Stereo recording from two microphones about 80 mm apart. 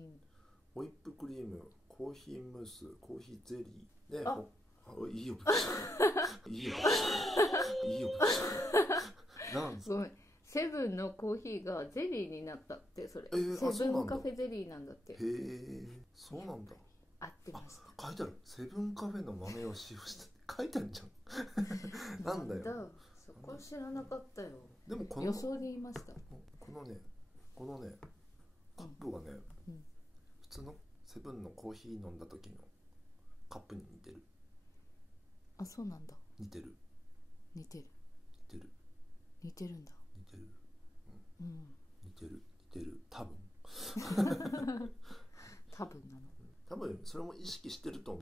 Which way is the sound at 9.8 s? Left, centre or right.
Left.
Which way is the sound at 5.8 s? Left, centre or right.
Left.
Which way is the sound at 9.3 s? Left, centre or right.
Left.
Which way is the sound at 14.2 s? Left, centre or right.
Left.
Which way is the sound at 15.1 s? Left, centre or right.
Centre.